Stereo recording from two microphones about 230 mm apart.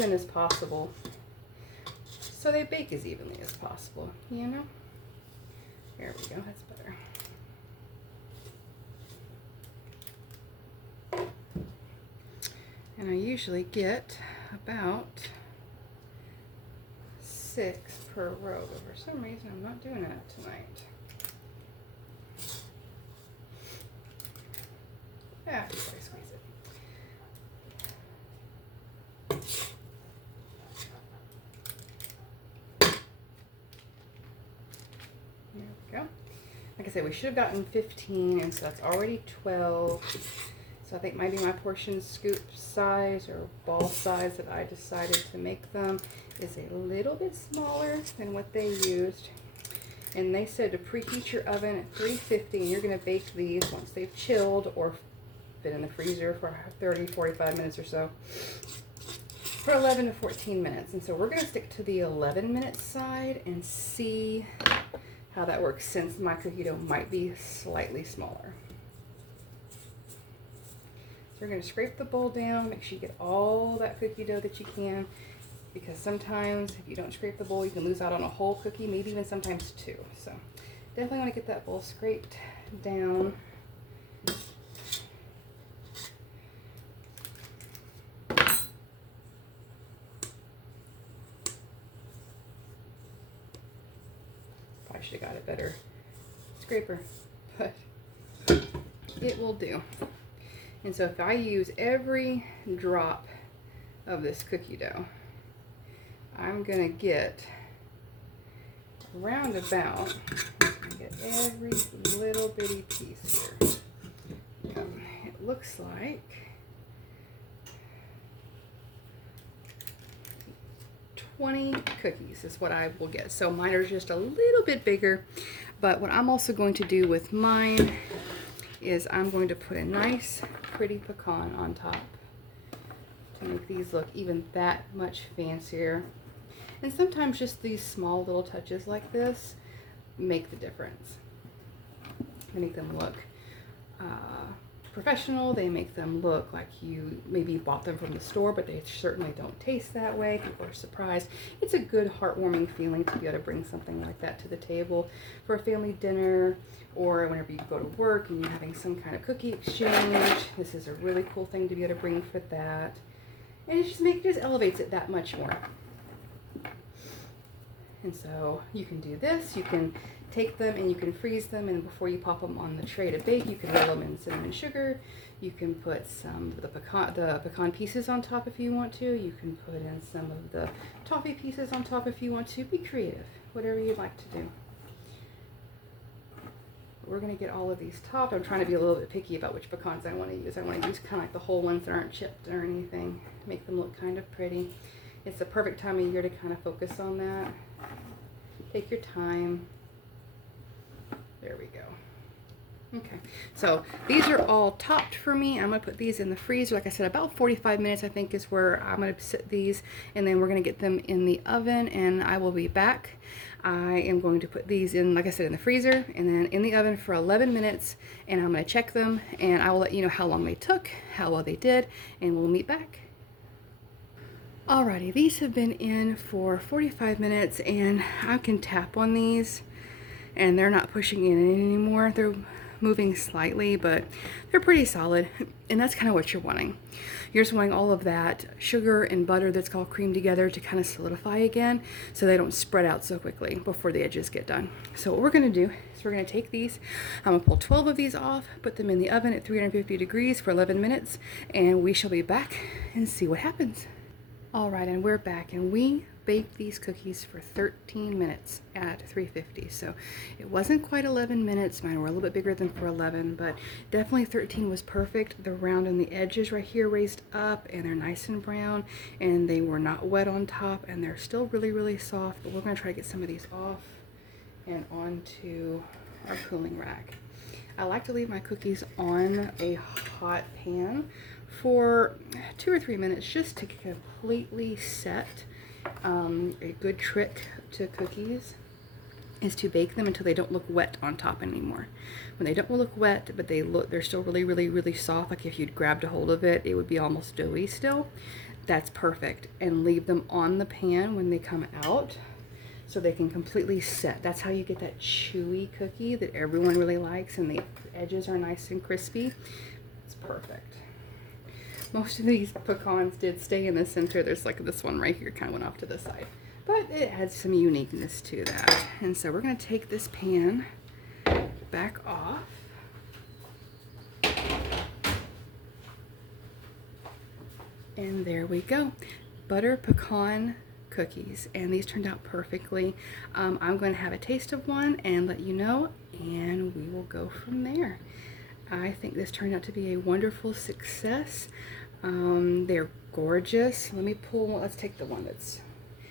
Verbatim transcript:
even as possible, so they bake as evenly as possible, you know? There we go, that's better. And I usually get about six per row, but for some reason I'm not doing that tonight. Yeah, just like squeeze it. There we go. Like I said, we should have gotten fifteen, and so that's already twelve. So I think maybe my portion scoop size or ball size that I decided to make them is a little bit smaller than what they used. And they said to preheat your oven at three fifty, and you're going to bake these once they've chilled or been in the freezer for thirty, forty-five minutes or so, for eleven to fourteen minutes. And so we're going to stick to the eleven minute side and see how that works, since my cookie dough might be slightly smaller. So we're going to scrape the bowl down, make sure you get all that cookie dough that you can, because sometimes if you don't scrape the bowl, you can lose out on a whole cookie, maybe even sometimes two. So definitely want to get that bowl scraped down. Probably should have got a better scraper, but it will do. And so if I use every drop of this cookie dough, I'm going to get round about, I'm going to get every little bitty piece here. Um, it looks like twenty cookies is what I will get. So mine are just a little bit bigger, but what I'm also going to do with mine is I'm going to put a nice pretty pecan on top to make these look even that much fancier. And sometimes just these small little touches like this make the difference. They make them look uh, professional. They make them look like you maybe bought them from the store, but they certainly don't taste that way. People are surprised. It's a good heartwarming feeling to be able to bring something like that to the table for a family dinner, or whenever you go to work and you're having some kind of cookie exchange. This is a really cool thing to be able to bring for that. And it just, make, it just elevates it that much more. And so you can do this, you can take them and you can freeze them, and before you pop them on the tray to bake, you can roll them in cinnamon sugar. You can put some of the pecan, the pecan pieces on top if you want to. You can put in some of the toffee pieces on top if you want to. Be creative, whatever you'd like to do. We're going to get all of these topped. I'm trying to be a little bit picky about which pecans I want to use. I want to use kind of like the whole ones that aren't chipped or anything. Make them look kind of pretty. It's the perfect time of year to kind of focus on that. Take your time. There we go. Okay, so these are all topped for me. I'm going to put these in the freezer. Like I said, about forty-five minutes I think is where I'm going to sit these, and then we're going to get them in the oven, and I will be back. I am going to put these in, like I said, in the freezer, and then in the oven for eleven minutes, and I'm going to check them, and I will let you know how long they took, how well they did, and we'll meet back. Alrighty, these have been in for forty-five minutes, and I can tap on these, and they're not pushing in anymore. They're moving slightly, but they're pretty solid, and that's kind of what you're wanting. You're just wanting all of that sugar and butter that's all creamed together to kind of solidify again, so they don't spread out so quickly before the edges get done. So what we're going to do is we're going to take these, I'm going to pull twelve of these off, put them in the oven at three hundred fifty degrees for eleven minutes, and we shall be back and see what happens. Alright, and we're back, and we baked these cookies for thirteen minutes at three fifty, so it wasn't quite eleven minutes. Mine were a little bit bigger than for eleven, but definitely thirteen was perfect. The round and the edges right here raised up, and they're nice and brown, and they were not wet on top, and they're still really really soft. But we're going to try to get some of these off and onto our cooling rack. I like to leave my cookies on a hot pan for two or three minutes just to completely set. Um, a good trick to cookies is to bake them until they don't look wet on top anymore. When they don't look wet, but they look, they're still really, really, really soft, like if you'd grabbed a hold of it, it would be almost doughy still. That's perfect. And leave them on the pan when they come out so they can completely set. That's how you get that chewy cookie that everyone really likes, and the edges are nice and crispy. It's perfect. Most of these pecans did stay in the center. There's like this one right here kind of went off to the side, but it adds some uniqueness to that. And so we're going to take this pan back off. And there we go. Butter pecan cookies, and these turned out perfectly. Um, I'm going to have a taste of one and let you know, and we will go from there. I think this turned out to be a wonderful success. Um, they're gorgeous. Let me pull, let's take the one that's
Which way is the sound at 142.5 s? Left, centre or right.
Left.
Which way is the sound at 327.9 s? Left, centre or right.
Left.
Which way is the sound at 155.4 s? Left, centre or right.
Left.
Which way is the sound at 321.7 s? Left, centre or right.
Left.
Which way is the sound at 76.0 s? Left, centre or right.
Left.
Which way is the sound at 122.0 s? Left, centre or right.
Left.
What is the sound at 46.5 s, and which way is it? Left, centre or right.
Speech, left.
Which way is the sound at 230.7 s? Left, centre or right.
Left.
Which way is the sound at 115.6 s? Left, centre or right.
Left.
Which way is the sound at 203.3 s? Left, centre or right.
Left.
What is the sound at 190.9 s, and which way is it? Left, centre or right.
Speech, left.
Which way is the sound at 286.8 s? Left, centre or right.
Left.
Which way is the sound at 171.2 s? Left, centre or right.
Left.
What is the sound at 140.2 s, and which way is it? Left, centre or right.
Speech, left.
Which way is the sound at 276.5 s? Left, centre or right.
Left.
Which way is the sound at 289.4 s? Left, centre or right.
Left.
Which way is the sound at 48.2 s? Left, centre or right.
Left.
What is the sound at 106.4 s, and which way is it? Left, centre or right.
Speech, left.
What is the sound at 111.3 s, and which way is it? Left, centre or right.
Cutlery, centre.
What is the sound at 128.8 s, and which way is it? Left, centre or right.
Speech, left.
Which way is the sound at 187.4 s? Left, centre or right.
Left.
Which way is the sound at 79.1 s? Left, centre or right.
Left.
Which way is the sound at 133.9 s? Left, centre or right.
Left.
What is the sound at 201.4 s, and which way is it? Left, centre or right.
Speech, left.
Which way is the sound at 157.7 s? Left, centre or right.
Left.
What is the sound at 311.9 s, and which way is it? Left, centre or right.
Speech, left.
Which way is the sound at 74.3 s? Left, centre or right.
Left.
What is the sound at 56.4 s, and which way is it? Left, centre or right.
Speech, left.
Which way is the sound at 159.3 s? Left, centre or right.
Left.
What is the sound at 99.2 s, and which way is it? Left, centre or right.
Speech, left.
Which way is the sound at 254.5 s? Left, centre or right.
Left.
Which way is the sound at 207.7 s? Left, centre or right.
Left.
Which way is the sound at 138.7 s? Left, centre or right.
Left.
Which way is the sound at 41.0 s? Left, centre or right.
Left.